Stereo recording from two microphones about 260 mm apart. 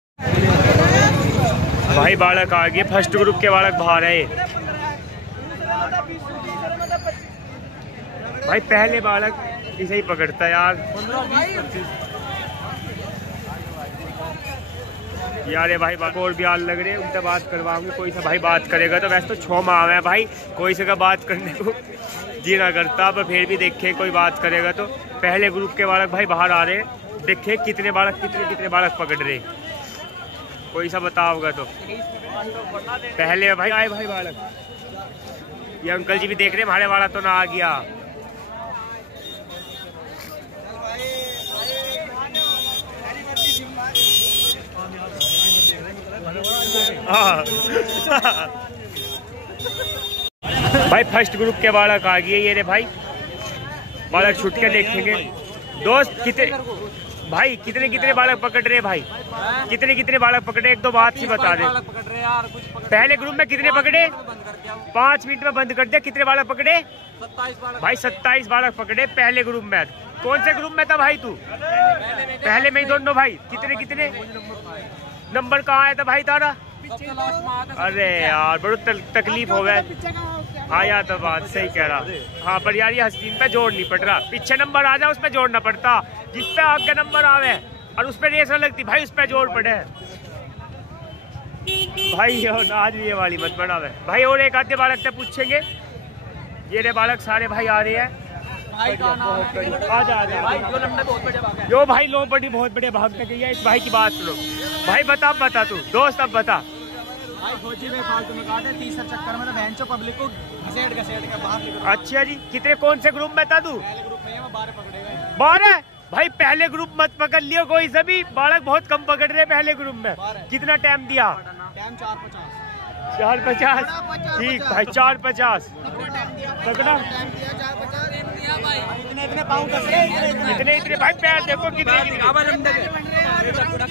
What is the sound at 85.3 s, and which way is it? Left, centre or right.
Speech, centre.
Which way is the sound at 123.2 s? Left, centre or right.
Left.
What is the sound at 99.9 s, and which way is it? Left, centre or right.
A man's voice, centre.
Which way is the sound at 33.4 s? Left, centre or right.
Centre.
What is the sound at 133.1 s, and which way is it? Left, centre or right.
Speech, right.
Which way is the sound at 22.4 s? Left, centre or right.
Centre.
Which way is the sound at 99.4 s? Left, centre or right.
Right.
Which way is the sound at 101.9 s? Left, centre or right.
Right.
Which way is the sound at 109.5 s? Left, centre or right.
Right.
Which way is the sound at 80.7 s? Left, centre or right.
Centre.